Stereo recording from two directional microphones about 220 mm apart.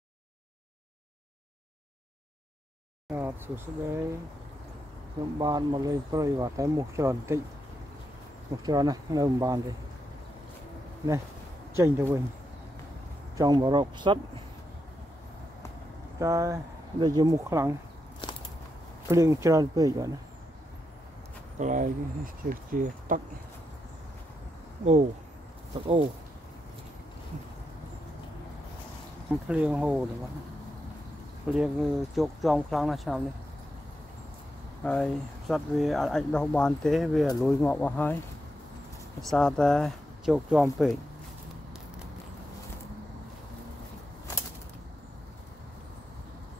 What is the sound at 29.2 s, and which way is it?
Speech, 5° right (ahead or behind).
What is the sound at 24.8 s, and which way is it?
Speech, 30° right (ahead or behind).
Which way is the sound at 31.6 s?
Centre (ahead or behind).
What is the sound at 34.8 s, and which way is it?
Speech, 5° left (ahead or behind).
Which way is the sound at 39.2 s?
Centre (ahead or behind).